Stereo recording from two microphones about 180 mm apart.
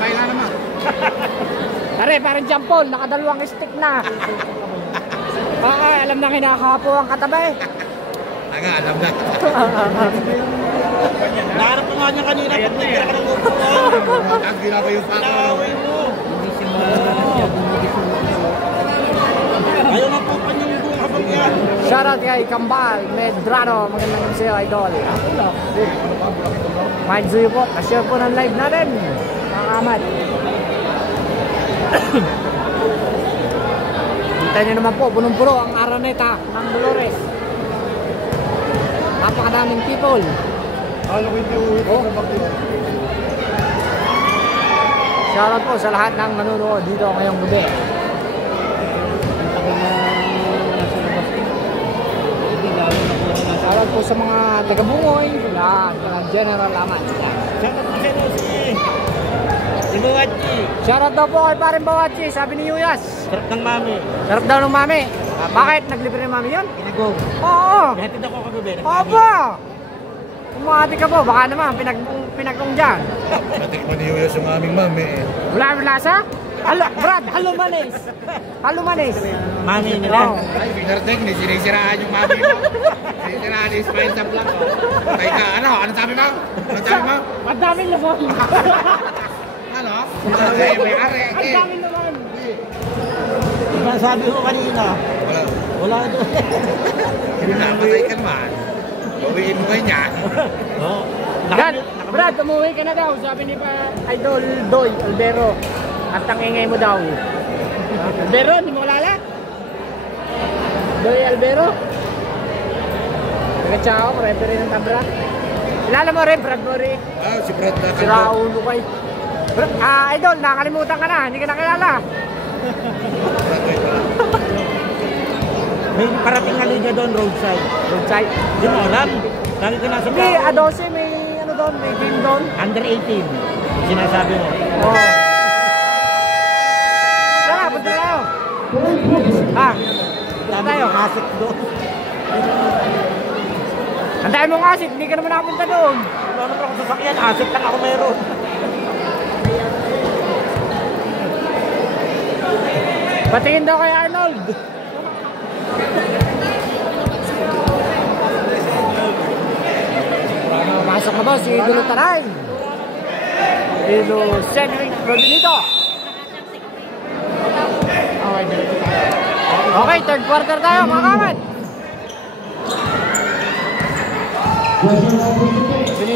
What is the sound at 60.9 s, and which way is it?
Speech, 35° right (ahead or behind).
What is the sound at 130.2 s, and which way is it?
Speech, 10° right (ahead or behind).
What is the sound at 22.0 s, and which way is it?
Speech, 20° left (ahead or behind).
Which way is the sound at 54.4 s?
35° right (ahead or behind).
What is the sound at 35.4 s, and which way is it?
Speech, 30° left (ahead or behind).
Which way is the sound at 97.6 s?
80° right.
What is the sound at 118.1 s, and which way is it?
Speech, 10° left (ahead or behind).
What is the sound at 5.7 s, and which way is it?
Speech, 40° right (ahead or behind).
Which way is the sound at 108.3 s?
35° right (ahead or behind).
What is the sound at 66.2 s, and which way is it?
Speech, 15° right (ahead or behind).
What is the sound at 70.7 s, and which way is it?
Speech, 10° left (ahead or behind).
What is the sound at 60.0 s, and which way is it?
Speech, 55° left (ahead or behind).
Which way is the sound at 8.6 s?
80° right.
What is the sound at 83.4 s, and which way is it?
Speech, 70° right (ahead or behind).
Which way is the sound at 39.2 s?
30° left (ahead or behind).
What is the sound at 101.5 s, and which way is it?
Speech, 5° right (ahead or behind).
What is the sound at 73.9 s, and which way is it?
Speech, 70° right (ahead or behind).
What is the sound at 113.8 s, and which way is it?
Speech, 20° right (ahead or behind).